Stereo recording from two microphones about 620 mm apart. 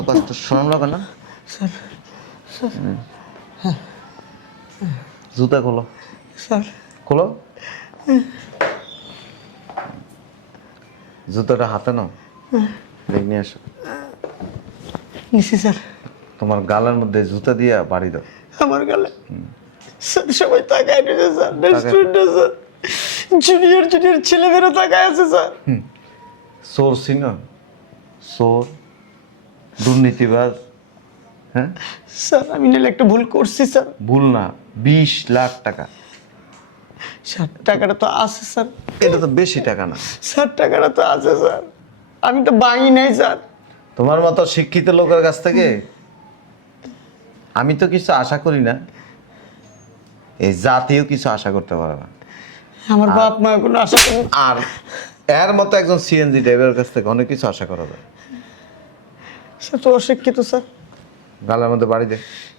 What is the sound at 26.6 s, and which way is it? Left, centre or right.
Speech, right.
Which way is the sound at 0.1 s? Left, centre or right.
Right.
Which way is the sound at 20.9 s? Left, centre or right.
Left.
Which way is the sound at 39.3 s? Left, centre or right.
Right.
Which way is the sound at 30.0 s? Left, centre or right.
Right.